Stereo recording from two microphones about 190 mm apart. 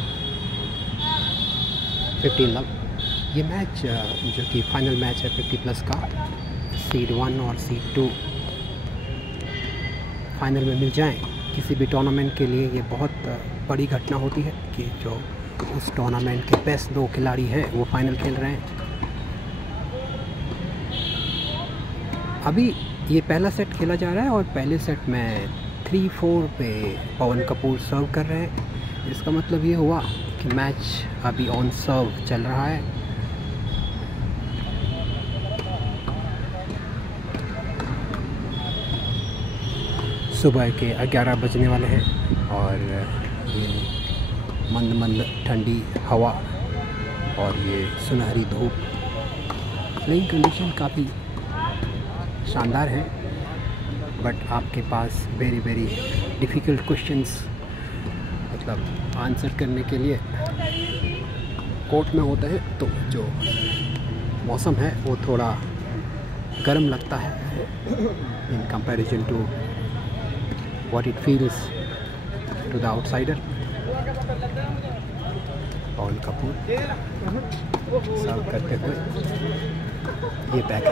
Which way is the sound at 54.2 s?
10° right (ahead or behind).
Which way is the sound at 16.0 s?
15° right (ahead or behind).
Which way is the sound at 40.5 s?
15° right (ahead or behind).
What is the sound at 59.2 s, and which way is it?
Speech, 5° right (ahead or behind).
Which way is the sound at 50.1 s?
25° right (ahead or behind).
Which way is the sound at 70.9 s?
5° right (ahead or behind).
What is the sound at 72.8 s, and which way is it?
Speech, 10° right (ahead or behind).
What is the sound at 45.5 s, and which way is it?
Speech, 15° right (ahead or behind).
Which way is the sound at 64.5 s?
5° right (ahead or behind).